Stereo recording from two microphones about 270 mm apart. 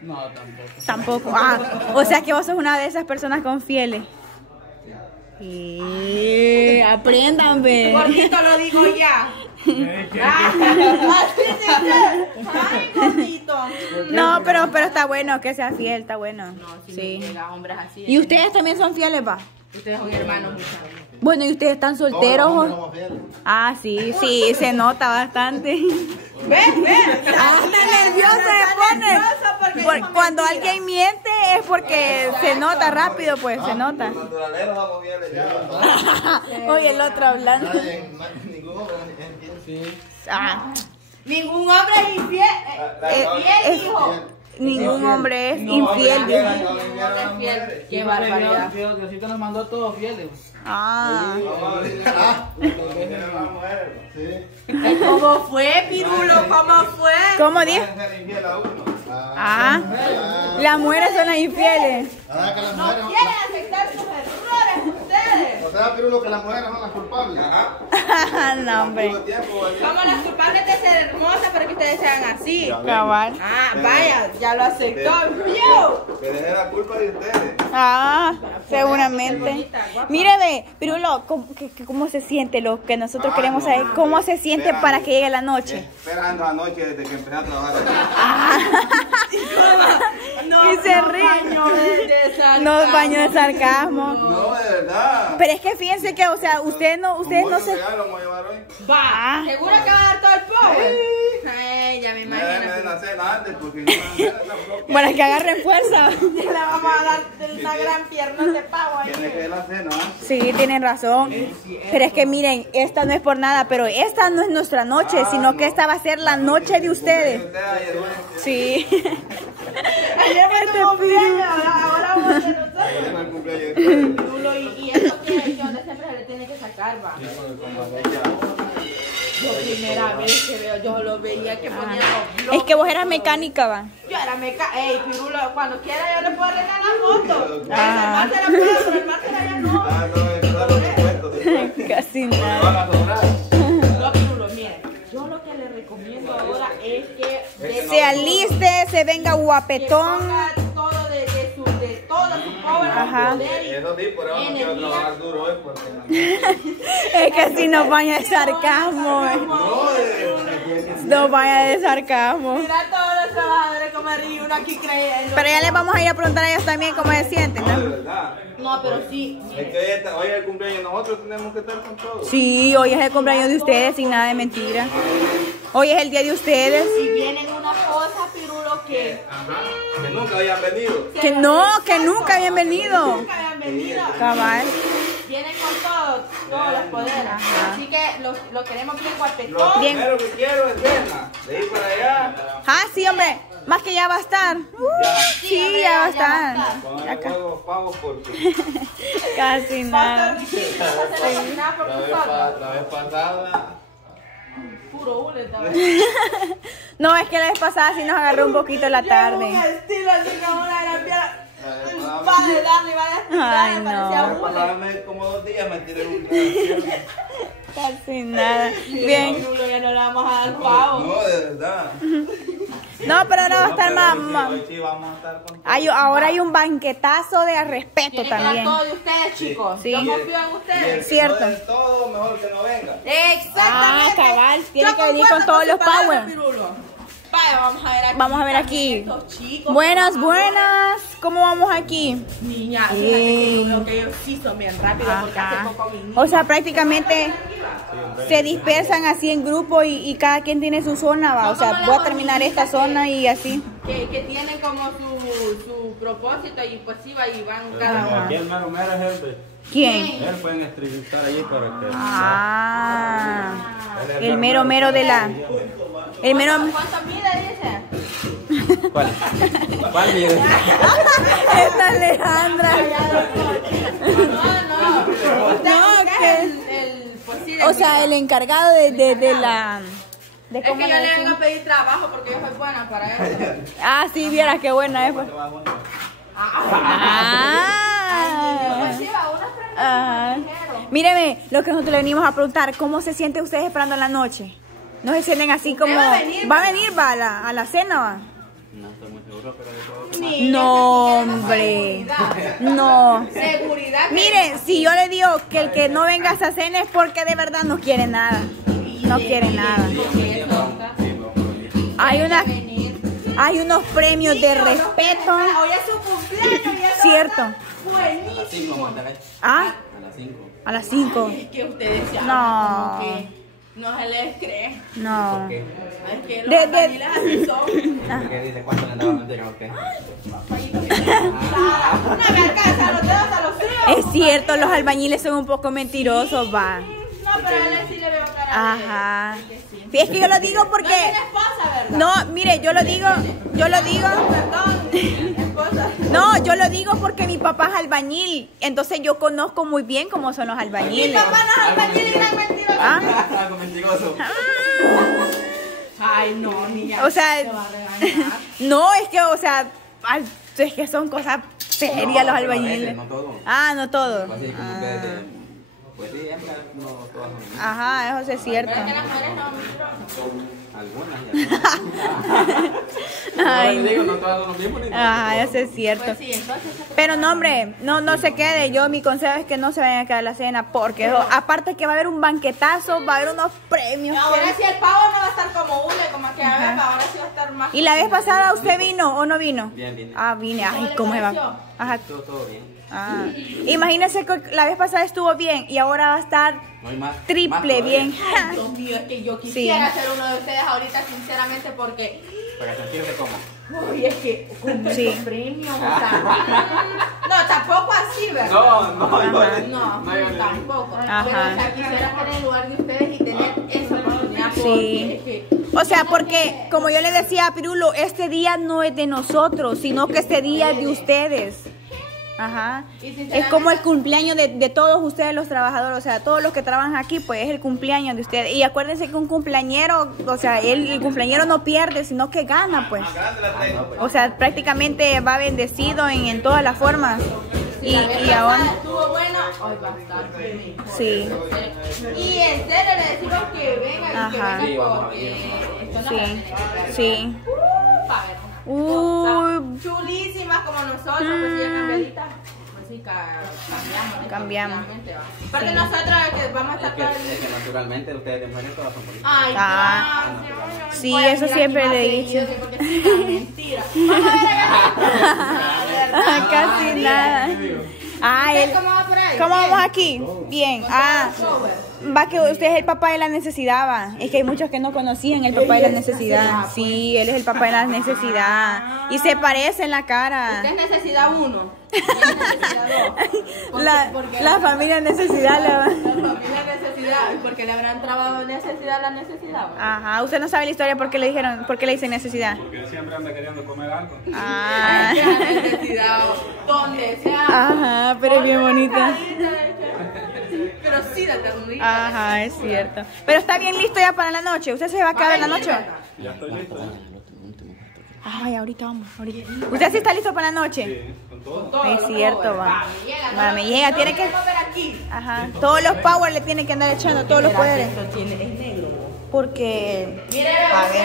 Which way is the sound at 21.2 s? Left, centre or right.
Centre.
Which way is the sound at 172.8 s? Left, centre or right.
Centre.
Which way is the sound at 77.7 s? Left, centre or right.
Centre.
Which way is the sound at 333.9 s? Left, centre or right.
Centre.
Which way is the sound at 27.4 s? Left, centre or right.
Right.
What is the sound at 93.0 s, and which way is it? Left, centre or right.
A woman's voice, centre.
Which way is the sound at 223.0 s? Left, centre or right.
Centre.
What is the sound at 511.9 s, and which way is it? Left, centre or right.
A woman's voice, centre.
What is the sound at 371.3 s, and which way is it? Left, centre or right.
A woman's voice, centre.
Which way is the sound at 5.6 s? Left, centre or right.
Centre.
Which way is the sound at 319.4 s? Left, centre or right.
Centre.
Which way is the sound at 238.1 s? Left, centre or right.
Centre.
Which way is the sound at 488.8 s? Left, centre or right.
Centre.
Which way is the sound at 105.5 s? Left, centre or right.
Right.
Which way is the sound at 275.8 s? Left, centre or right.
Right.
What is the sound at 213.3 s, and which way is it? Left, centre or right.
A woman's voice, centre.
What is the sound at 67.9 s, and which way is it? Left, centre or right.
Speech, centre.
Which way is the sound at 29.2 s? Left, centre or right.
Left.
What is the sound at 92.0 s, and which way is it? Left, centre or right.
A woman's voice, right.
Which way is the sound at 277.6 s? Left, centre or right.
Centre.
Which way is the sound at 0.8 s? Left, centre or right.
Centre.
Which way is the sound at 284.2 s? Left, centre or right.
Centre.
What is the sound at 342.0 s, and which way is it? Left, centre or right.
Speech, centre.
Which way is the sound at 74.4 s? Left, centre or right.
Centre.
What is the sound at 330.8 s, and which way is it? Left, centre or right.
Cough, centre.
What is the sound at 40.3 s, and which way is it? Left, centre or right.
Speech, centre.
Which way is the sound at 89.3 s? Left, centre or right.
Right.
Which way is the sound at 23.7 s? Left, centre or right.
Centre.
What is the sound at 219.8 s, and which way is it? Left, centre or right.
A child's voice, right.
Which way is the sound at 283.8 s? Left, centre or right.
Centre.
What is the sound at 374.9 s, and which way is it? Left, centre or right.
A woman's voice, centre.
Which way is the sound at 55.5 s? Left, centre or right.
Centre.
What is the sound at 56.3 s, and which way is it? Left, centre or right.
Speech, left.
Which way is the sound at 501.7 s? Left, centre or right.
Centre.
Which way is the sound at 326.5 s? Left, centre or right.
Centre.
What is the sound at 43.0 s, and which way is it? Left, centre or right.
Speech, centre.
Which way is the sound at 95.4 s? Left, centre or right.
Centre.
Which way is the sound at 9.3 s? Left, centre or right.
Centre.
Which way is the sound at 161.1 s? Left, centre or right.
Centre.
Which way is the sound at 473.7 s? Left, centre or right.
Centre.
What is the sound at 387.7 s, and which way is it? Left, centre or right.
A woman's voice, centre.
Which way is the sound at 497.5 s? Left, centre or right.
Centre.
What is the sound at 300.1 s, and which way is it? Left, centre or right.
A woman's voice, centre.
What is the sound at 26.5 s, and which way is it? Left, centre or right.
Speech, left.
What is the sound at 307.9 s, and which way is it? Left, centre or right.
A woman's voice, centre.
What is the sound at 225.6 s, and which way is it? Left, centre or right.
A woman's voice, centre.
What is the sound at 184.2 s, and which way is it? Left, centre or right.
Speech, centre.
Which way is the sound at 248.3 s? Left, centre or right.
Centre.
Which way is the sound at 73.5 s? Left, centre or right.
Right.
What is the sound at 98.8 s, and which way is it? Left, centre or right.
Speech, right.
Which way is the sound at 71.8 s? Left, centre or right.
Right.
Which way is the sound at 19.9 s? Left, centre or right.
Left.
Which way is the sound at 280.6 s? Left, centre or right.
Left.